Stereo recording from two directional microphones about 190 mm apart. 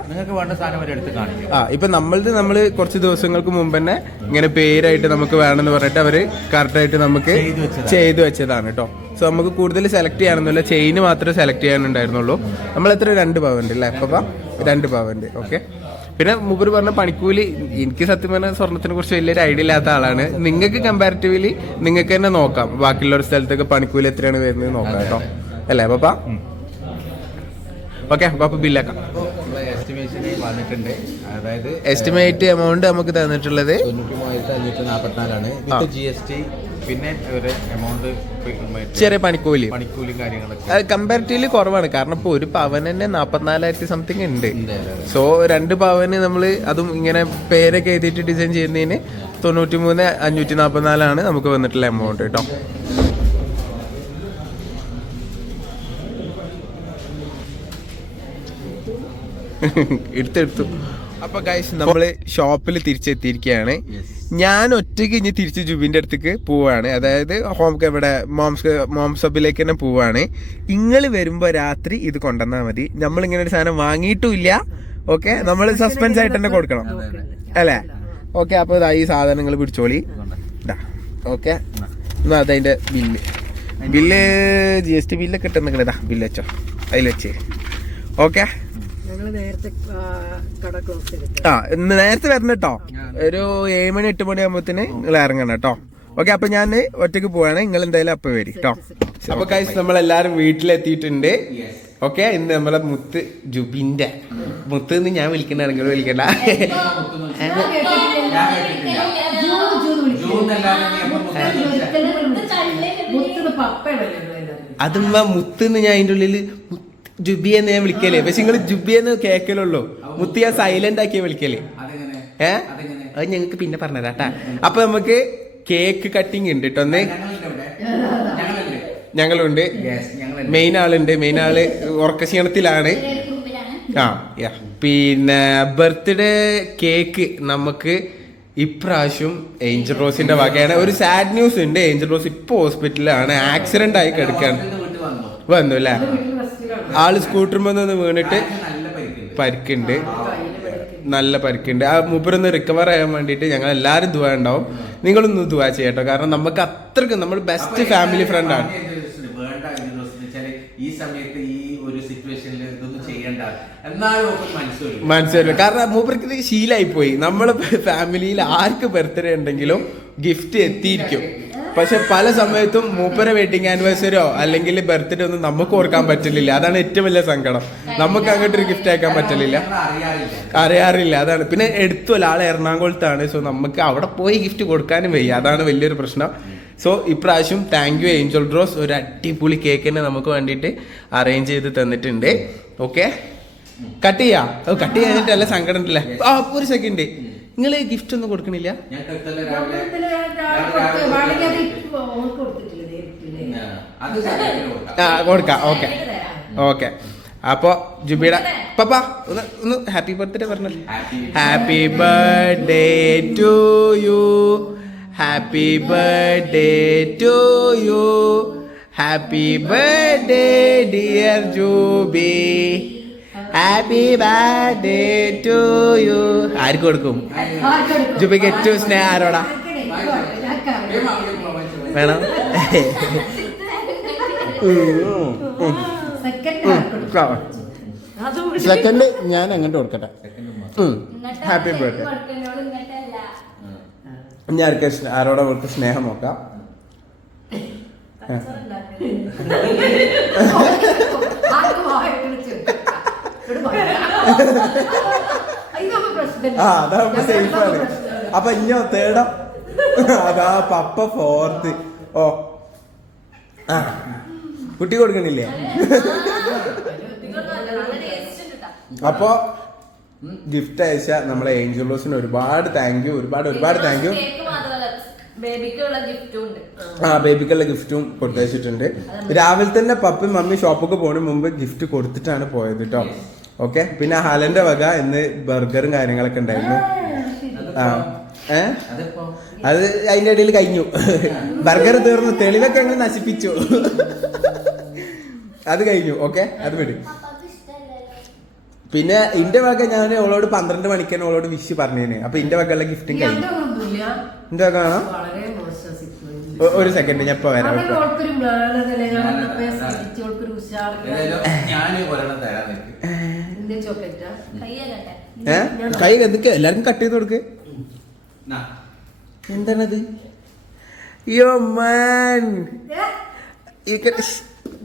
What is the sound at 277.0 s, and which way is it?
A man's voice, 20° left (ahead or behind).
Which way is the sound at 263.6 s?
15° left (ahead or behind).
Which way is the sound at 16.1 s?
5° left (ahead or behind).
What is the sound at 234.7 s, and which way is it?
Speech, 10° right (ahead or behind).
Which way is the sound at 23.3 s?
10° left (ahead or behind).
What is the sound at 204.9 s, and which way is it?
A man's voice, centre (ahead or behind).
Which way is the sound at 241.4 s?
20° left (ahead or behind).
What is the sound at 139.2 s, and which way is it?
A man's voice, centre (ahead or behind).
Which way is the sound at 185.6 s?
5° right (ahead or behind).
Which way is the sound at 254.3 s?
15° left (ahead or behind).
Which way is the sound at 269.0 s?
15° left (ahead or behind).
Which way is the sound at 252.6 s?
15° left (ahead or behind).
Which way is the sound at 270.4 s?
15° left (ahead or behind).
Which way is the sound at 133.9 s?
Centre (ahead or behind).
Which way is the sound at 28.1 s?
5° left (ahead or behind).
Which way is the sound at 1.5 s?
20° left (ahead or behind).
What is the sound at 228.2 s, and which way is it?
Mantra, 5° right (ahead or behind).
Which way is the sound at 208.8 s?
Centre (ahead or behind).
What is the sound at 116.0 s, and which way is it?
Speech, 5° right (ahead or behind).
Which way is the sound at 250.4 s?
20° left (ahead or behind).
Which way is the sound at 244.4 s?
20° left (ahead or behind).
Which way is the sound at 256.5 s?
15° left (ahead or behind).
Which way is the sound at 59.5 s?
Centre (ahead or behind).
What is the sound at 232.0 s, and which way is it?
Speech, 10° right (ahead or behind).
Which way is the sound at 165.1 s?
5° right (ahead or behind).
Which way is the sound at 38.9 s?
5° right (ahead or behind).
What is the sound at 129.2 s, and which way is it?
Speech, centre (ahead or behind).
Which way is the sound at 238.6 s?
25° left (ahead or behind).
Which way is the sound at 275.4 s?
15° right (ahead or behind).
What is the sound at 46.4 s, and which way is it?
Speech, centre (ahead or behind).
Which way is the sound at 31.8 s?
Centre (ahead or behind).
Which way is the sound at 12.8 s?
15° left (ahead or behind).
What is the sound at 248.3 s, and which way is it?
Speech, 20° left (ahead or behind).